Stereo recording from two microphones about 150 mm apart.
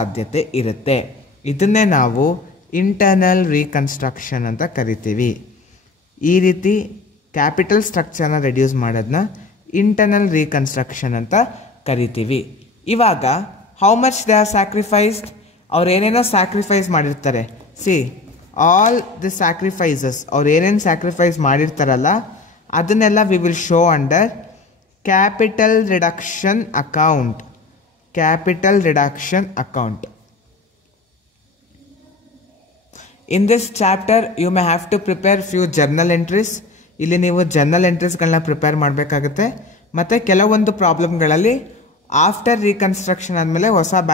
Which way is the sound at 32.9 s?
50° left (ahead or behind).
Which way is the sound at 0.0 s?
45° left (ahead or behind).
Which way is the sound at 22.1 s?
55° left (ahead or behind).